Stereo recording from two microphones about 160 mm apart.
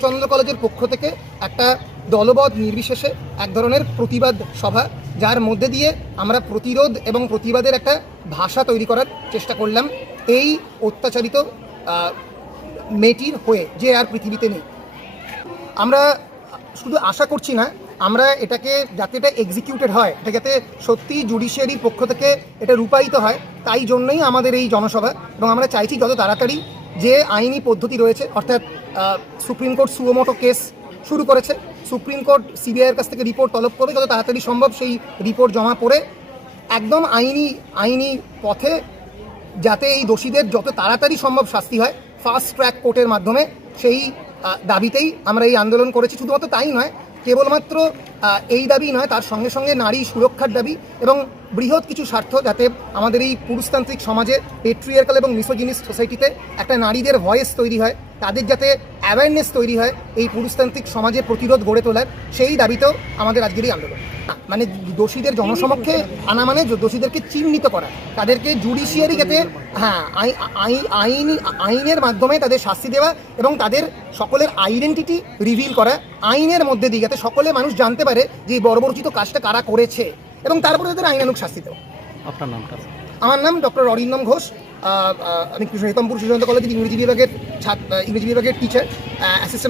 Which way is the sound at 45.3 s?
20° right (ahead or behind).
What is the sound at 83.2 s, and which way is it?
A man's voice, 20° right (ahead or behind).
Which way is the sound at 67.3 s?
15° right (ahead or behind).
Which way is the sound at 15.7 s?
20° right (ahead or behind).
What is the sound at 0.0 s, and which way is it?
Speech, 25° right (ahead or behind).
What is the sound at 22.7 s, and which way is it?
Speech, 20° right (ahead or behind).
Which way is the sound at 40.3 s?
20° right (ahead or behind).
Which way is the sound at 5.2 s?
25° right (ahead or behind).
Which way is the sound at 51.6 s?
20° right (ahead or behind).